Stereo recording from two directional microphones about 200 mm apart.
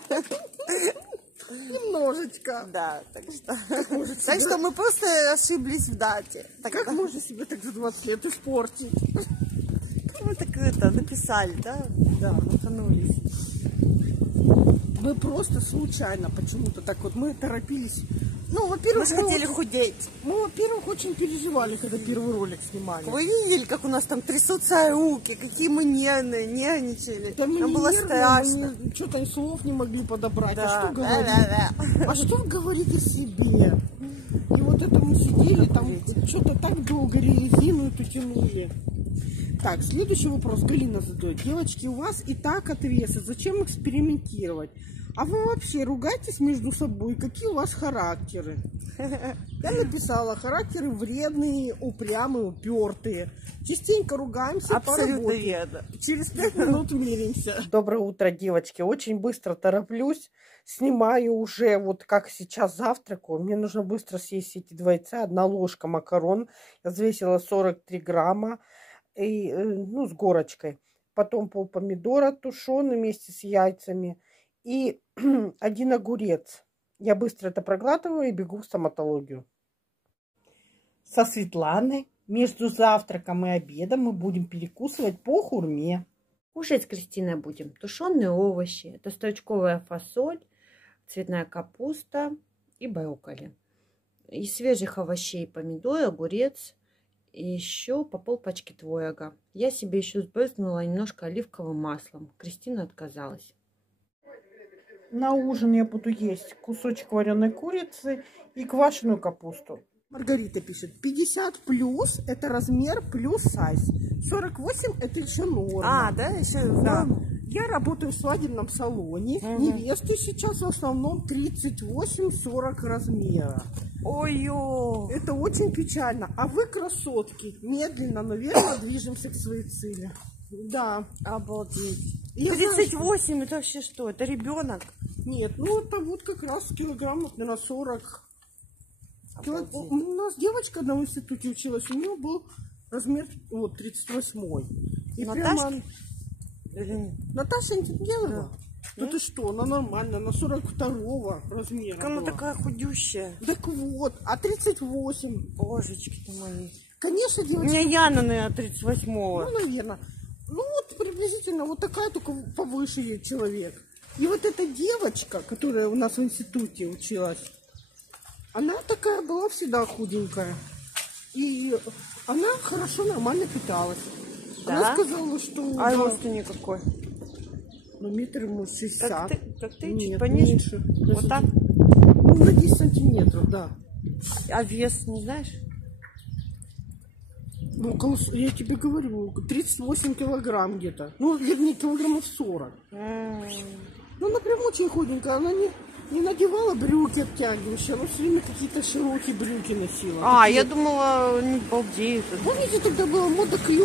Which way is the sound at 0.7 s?
15° right (ahead or behind).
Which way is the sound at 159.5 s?
25° left (ahead or behind).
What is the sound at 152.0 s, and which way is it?
Speech, 10° right (ahead or behind).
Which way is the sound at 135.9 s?
25° left (ahead or behind).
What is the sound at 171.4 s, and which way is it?
Speech, 20° left (ahead or behind).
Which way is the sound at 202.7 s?
25° left (ahead or behind).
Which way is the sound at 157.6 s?
10° right (ahead or behind).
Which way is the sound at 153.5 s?
25° left (ahead or behind).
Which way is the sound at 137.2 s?
20° left (ahead or behind).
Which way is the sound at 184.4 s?
10° right (ahead or behind).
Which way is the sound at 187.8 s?
25° left (ahead or behind).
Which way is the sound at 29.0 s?
25° left (ahead or behind).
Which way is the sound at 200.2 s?
Centre (ahead or behind).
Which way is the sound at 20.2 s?
30° left (ahead or behind).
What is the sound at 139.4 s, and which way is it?
Speech, 15° left (ahead or behind).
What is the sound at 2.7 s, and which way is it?
Speech, 15° right (ahead or behind).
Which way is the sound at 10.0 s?
10° right (ahead or behind).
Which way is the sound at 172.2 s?
30° left (ahead or behind).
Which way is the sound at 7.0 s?
15° left (ahead or behind).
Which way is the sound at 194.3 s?
20° left (ahead or behind).